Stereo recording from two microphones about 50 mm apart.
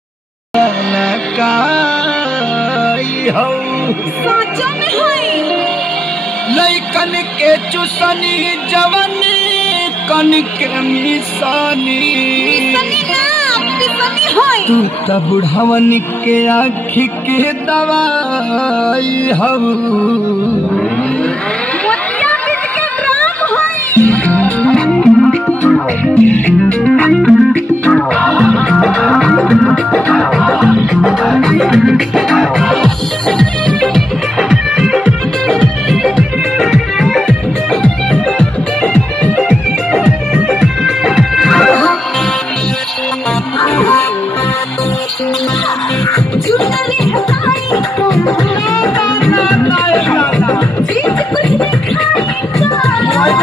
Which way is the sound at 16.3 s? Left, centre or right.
Left.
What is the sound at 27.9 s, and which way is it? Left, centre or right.
Music, centre.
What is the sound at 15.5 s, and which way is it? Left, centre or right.
A man's voice, left.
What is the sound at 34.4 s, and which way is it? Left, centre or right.
Music, centre.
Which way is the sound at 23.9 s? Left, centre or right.
Left.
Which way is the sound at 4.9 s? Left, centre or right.
Centre.